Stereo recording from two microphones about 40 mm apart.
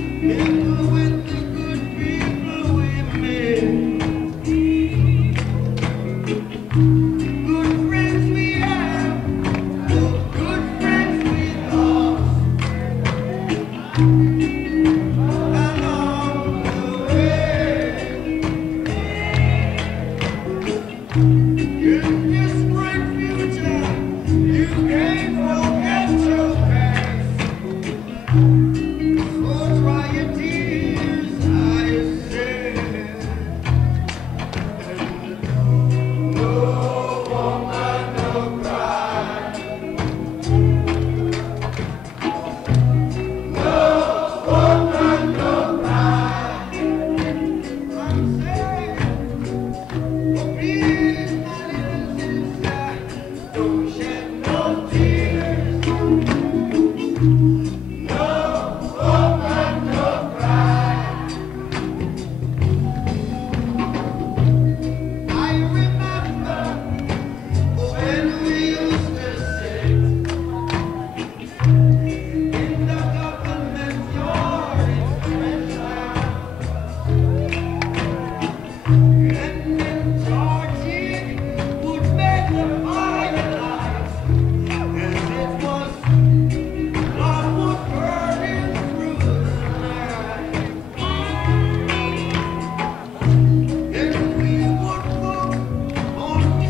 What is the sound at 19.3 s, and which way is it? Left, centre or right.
Music, centre.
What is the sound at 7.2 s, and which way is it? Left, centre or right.
Music, centre.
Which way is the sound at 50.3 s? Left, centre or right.
Centre.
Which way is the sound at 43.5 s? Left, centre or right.
Centre.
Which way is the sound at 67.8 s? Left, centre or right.
Centre.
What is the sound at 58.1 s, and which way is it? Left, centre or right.
Music, centre.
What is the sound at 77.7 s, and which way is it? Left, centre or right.
Music, centre.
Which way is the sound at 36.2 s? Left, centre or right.
Centre.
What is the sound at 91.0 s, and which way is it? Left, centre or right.
Music, centre.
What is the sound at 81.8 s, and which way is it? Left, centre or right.
Music, centre.